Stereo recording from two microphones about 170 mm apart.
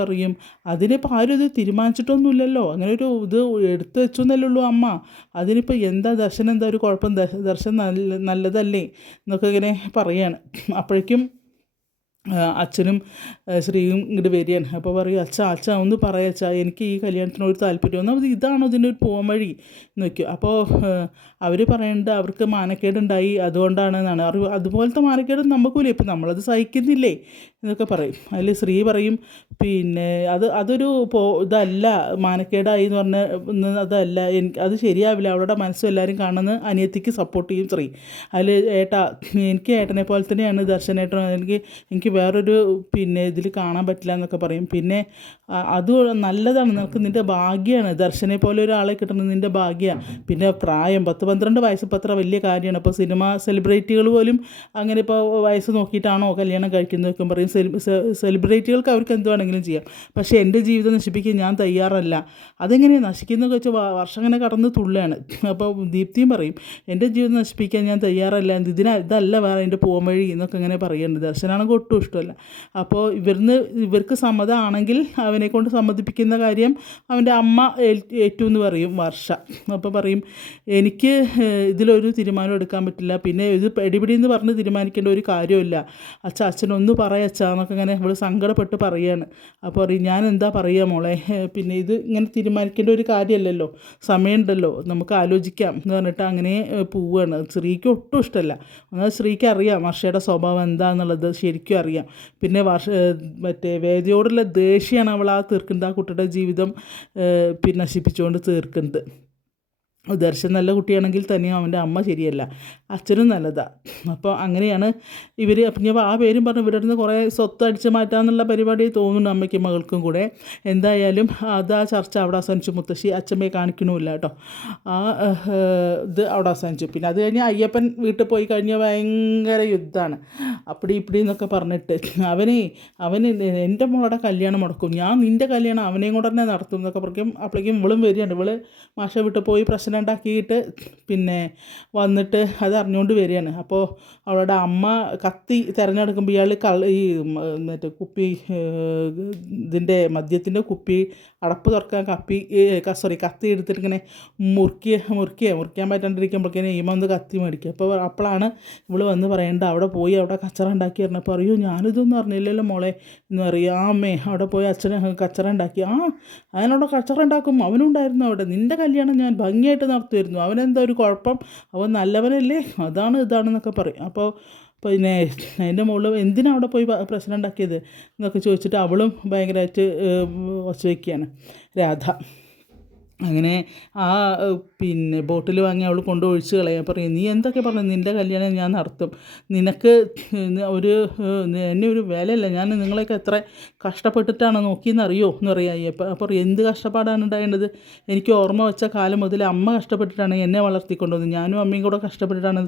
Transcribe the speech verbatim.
അറിയും. അതിനിപ്പോൾ ആരും ഇത് തീരുമാനിച്ചിട്ടൊന്നുമില്ലല്ലോ, അങ്ങനെ ഒരു ഇത് എടുത്തു വെച്ചെന്നല്ലേ ഉള്ളൂ അമ്മ. അതിനിപ്പോൾ എന്താ ദർശൻ എന്താ ഒരു കുഴപ്പം, ദർശൻ നല്ല നല്ലതല്ലേ എന്നൊക്കെ ഇങ്ങനെ പറയാണ്. അപ്പോഴേക്കും അച്ഛനും ശ്രീയും ഇങ്ങോട്ട് വരികയാണ്. അപ്പോൾ പറയും, അച്ഛാ അച്ഛാ ഒന്ന് പറയാച്ചാ, എനിക്ക് ഈ കല്യാണത്തിനോട് താല്പര്യം ഒന്നാമത് ഇതാണോ ഇതിനൊരു പോകാൻ വഴി എന്ന് വയ്ക്കും. അപ്പോൾ അവർ പറയുന്നുണ്ട് അവർക്ക് മാനക്കേടുണ്ടായി അതുകൊണ്ടാണെന്നാണ്. അറിവ് അതുപോലത്തെ മാനക്കേട് നമുക്കില്ലേ, ഇപ്പം നമ്മളത് സഹിക്കുന്നില്ലേ എന്നൊക്കെ പറയും. അതിൽ ശ്രീ പറയും, പിന്നെ അത് അതൊരു പോ ഇതല്ല മാനക്കേടായി എന്ന് പറഞ്ഞ അതല്ല, എനിക്ക് അത് ശരിയാവില്ല, അവളുടെ മനസ്സും എല്ലാവരും കാണുന്ന അനിയത്തിക്ക് സപ്പോർട്ട് ചെയ്യും ശ്രീ. അതിൽ ഏട്ടാ എനിക്ക് ഏട്ടനെ പോലെ തന്നെയാണ് ദർശനേട്ടൻ, എനിക്ക് എനിക്ക് വേറൊരു പിന്നെ ഇതിൽ കാണാൻ പറ്റില്ല എന്നൊക്കെ പറയും. പിന്നെ അത് നല്ലതാണ്, നിനക്ക് നിൻ്റെ ഭാഗ്യമാണ് ദർശനെ പോലെ ഒരാളെ കിട്ടുന്നത് നിൻ്റെ ഭാഗ്യമാണ്. പിന്നെ പ്രായം പത്ത് പന്ത്രണ്ട് വയസ്സ് ഇപ്പോൾ അത്ര വലിയ കാര്യമാണ്. ഇപ്പോൾ സിനിമ സെലിബ്രിറ്റികൾ പോലും അങ്ങനെ ഇപ്പോൾ വയസ്സ് നോക്കിയിട്ടാണോ കല്യാണം കഴിക്കുന്നതൊക്കെ പറയും. സെലിബ്രിറ്റികൾക്ക് അവർക്ക് എന്ത് വേണമെങ്കിലും ചെയ്യാം, പക്ഷേ എൻ്റെ ജീവിതം നശിപ്പിക്കാൻ ഞാൻ തയ്യാറല്ല. അതെങ്ങനെയാണ് നശിക്കുന്നതൊക്കെ വെച്ചാൽ വർഷം അങ്ങനെ കടന്ന് തുള്ളുകയാണ്. അപ്പോൾ ദീപ്തിയും പറയും, എൻ്റെ ജീവിതം നശിപ്പിക്കാൻ ഞാൻ തയ്യാറല്ല, ഇതിന് ഇതല്ല വേറെ എൻ്റെ പോകാൻ വഴി എന്നൊക്കെ അങ്ങനെ പറയുന്നുണ്ട്. ദർശനാണെങ്കിൽ ഒട്ടും ഇഷ്ടമല്ല. അപ്പോൾ ഇവരിന്ന് ഇവർക്ക് സമ്മതമാണെങ്കിൽ അവനെ കൊണ്ട് സമ്മതിപ്പിക്കുന്ന കാര്യം അവൻ്റെ അമ്മ ഏറ്റു എന്ന് പറയും വർഷ. അപ്പോൾ പറയും, എനിക്ക് ഇതിലൊരു തീരുമാനം എടുക്കാൻ പറ്റില്ല, പിന്നെ ഇത് എടിപിടി എന്ന് പറഞ്ഞ് തീരുമാനിക്കേണ്ട ഒരു കാര്യമില്ല അച്ഛാ, അച്ഛനൊന്ന് പറയച്ചാ എന്നൊക്കെ ഇങ്ങനെ ഇവിടെ സങ്കടപ്പെട്ട് പറയുകയാണ്. അപ്പോൾ പറയും, ഞാൻ എന്താ പറയുക മോളെ, പിന്നെ ഇത് ഇങ്ങനെ തീരുമാനിക്കേണ്ട ഒരു കാര്യമല്ലല്ലോ, സമയമുണ്ടല്ലോ, നമുക്ക് ആലോചിക്കാം എന്ന് പറഞ്ഞിട്ട് അങ്ങനെ പോവുകയാണ്. ശ്രീക്ക് ഒട്ടും ഇഷ്ടമല്ല. എന്നാൽ ശ്രീക്ക് അറിയാം വർഷയുടെ സ്വഭാവം എന്താണെന്നുള്ളത് ശരിക്കും അറിയാം. പിന്നെ വർഷ മറ്റേ വേദിയോടുള്ള ദേഷ്യമാണ് അവൾ ആ തീർക്കുന്നത്, ആ കുട്ടിയുടെ ജീവിതം പിന്നെ നശിപ്പിച്ചുകൊണ്ട് തീർക്കുന്നത്. ദർശൻ നല്ല കുട്ടിയാണെങ്കിൽ തന്നെയും അവൻ്റെ അമ്മ ശരിയല്ല, അച്ഛനും നല്ലതാണ്. അപ്പോൾ അങ്ങനെയാണ് ഇവർ. അപ്പം ഞാൻ ആ പേരും പറഞ്ഞ് ഇവിടെ നിന്ന് കുറേ സ്വത്ത് അടിച്ച് മാറ്റാമെന്നുള്ള പരിപാടി തോന്നുന്നു അമ്മയ്ക്കും മകൾക്കും കൂടെ. എന്തായാലും അത് ആ ചർച്ച അവിടെ അവസാനിച്ചു. മുത്തശ്ശി അച്ഛമ്മയെ കാണിക്കണമില്ല കേട്ടോ, ആ ഇത് അവിടെ അവസാനിച്ചു. പിന്നെ അത് കഴിഞ്ഞ് അയ്യപ്പൻ വീട്ടിൽ പോയി കഴിഞ്ഞാൽ ഭയങ്കര യുദ്ധമാണ്, അപ്പടി ഇപ്പടി എന്നൊക്കെ പറഞ്ഞിട്ട് അവനെ അവന് എൻ്റെ മോളുടെ കല്യാണം മുടക്കും, ഞാൻ നിൻ്റെ കല്യാണം അവനെയും കൂടെ തന്നെ നടത്തും എന്നൊക്കെ പറയും. അപ്പോഴേക്കും ഇവളും വരികയാണ്. ഇവള് മാഷ വീട്ടിൽ പോയി പ്രശ്നം ഉണ്ടാക്കിയിട്ട് പിന്നെ വന്നിട്ട് അത് അറിഞ്ഞുകൊണ്ട് വരികയാണ്. അപ്പോൾ അവളുടെ അമ്മ കത്തി തിരഞ്ഞെടുക്കുമ്പോൾ ഇയാൾ കള്ള ഈ മറ്റേ കുപ്പി ഇതിൻ്റെ മദ്യത്തിൻ്റെ കുപ്പി അടപ്പ് തുറക്കാൻ കപ്പി സോറി കത്തി എടുത്തിട്ട് ഇങ്ങനെ മുറുക്കിയ മുറുക്കിയ മുറിക്കാൻ പറ്റാണ്ടിരിക്കുമ്പോഴേക്കും ഈമ ഒന്ന് കത്തി മേടിക്കുക. അപ്പോൾ അപ്പോഴാണ് ഇവൾ വന്ന് പറയേണ്ടത് അവിടെ പോയി അവിടെ കച്ചറ ഉണ്ടാക്കി പറഞ്ഞപ്പോൾ അറിയോ ഞാനിതൊന്നും അറിഞ്ഞില്ലല്ലോ മോളെ എന്ന് പറയും. ആ അമ്മേ അവിടെ പോയി അച്ഛനെ കച്ചറ ഉണ്ടാക്കി. ആ അവനവിടെ കച്ചറ ഉണ്ടാക്കും, അവനുണ്ടായിരുന്നു അവിടെ, നിൻ്റെ കല്യാണം ഞാൻ ഭംഗിയായിട്ട് നടത്തുമായിരുന്നു, അവനെന്താ ഒരു കുഴപ്പം, അവൻ നല്ലവനല്ലേ, അതാണ് ഇതാണെന്നൊക്കെ പറയും. അപ്പോൾ പിന്നെ അതിൻ്റെ മുകളിൽ എന്തിനാണ് അവിടെ പോയി പ്രശ്നം ഉണ്ടാക്കിയത് എന്നൊക്കെ ചോദിച്ചിട്ട് അവളും ഭയങ്കരമായിട്ട് ഒച്ച വയ്ക്കുകയാണ് രാധ. അങ്ങനെ ആ പിന്നെ ബോട്ടിൽ വാങ്ങി അവൾ കൊണ്ട് ഒഴിച്ച് കളയാൻ പറയും. നീ എന്തൊക്കെ പറഞ്ഞു, നിൻ്റെ കല്യാണം ഞാൻ നടത്തും, നിനക്ക് ഒരു എന്നെ ഒരു വിലയല്ല, ഞാൻ നിങ്ങളെയൊക്കെ എത്ര കഷ്ടപ്പെട്ടിട്ടാണ് നോക്കിയെന്നറിയോ എന്ന് പറയാം അയ്യപ്പ. അപ്പോൾ എന്ത് കഷ്ടപ്പാടാണ് ഉണ്ടായേണ്ടത്, എനിക്ക് ഓർമ്മ വെച്ച കാലം മുതൽ അമ്മ കഷ്ടപ്പെട്ടിട്ടാണ് എന്നെ വളർത്തിക്കൊണ്ടുവന്നത്, ഞാനും അമ്മയും കൂടെ കഷ്ടപ്പെട്ടിട്ടാണ്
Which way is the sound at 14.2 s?
40° left (ahead or behind).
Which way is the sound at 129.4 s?
25° left (ahead or behind).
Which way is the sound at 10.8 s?
40° left (ahead or behind).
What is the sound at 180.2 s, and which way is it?
Speech, 45° left (ahead or behind).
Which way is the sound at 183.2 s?
40° left (ahead or behind).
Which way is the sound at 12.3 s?
45° left (ahead or behind).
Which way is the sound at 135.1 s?
50° left (ahead or behind).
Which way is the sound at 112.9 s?
50° left (ahead or behind).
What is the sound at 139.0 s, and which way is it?
Speech, 40° left (ahead or behind).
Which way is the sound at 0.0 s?
50° left (ahead or behind).